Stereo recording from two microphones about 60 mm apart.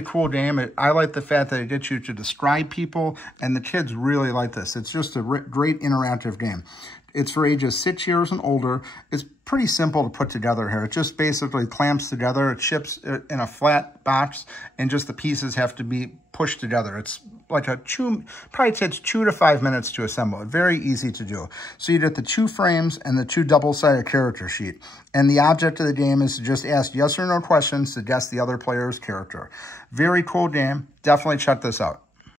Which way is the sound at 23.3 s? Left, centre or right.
Left.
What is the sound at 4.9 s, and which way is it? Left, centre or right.
Speech, left.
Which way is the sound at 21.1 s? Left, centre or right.
Left.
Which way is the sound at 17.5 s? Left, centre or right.
Left.